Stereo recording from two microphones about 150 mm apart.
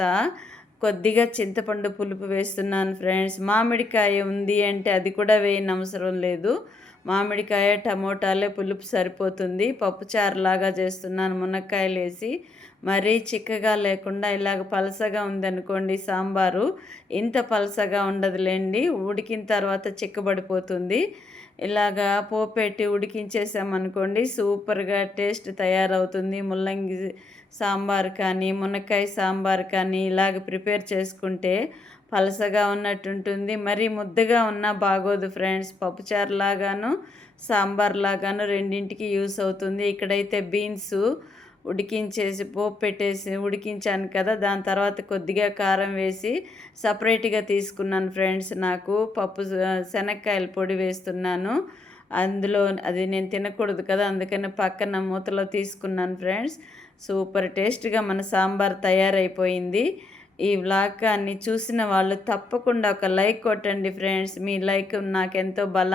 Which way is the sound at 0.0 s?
5° left (ahead or behind).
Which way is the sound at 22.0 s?
5° left (ahead or behind).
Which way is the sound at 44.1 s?
5° left (ahead or behind).